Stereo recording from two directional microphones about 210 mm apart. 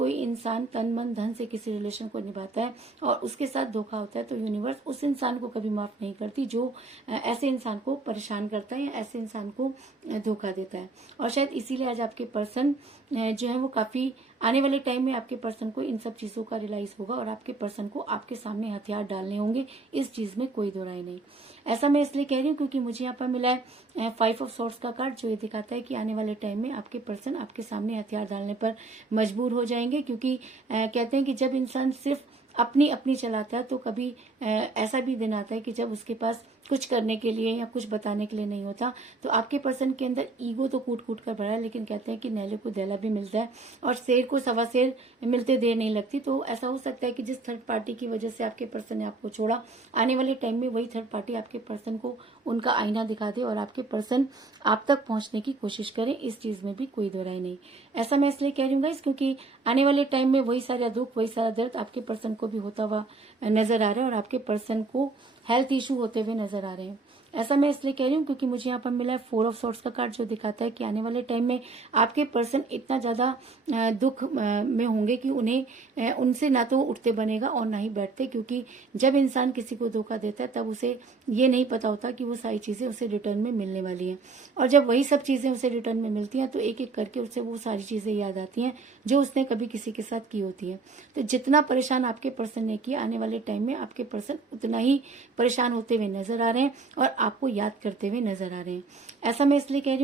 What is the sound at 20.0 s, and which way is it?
Speech, 25° right (ahead or behind).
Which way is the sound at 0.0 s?
30° right (ahead or behind).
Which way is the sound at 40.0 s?
30° right (ahead or behind).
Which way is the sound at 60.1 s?
25° right (ahead or behind).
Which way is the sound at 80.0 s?
35° right (ahead or behind).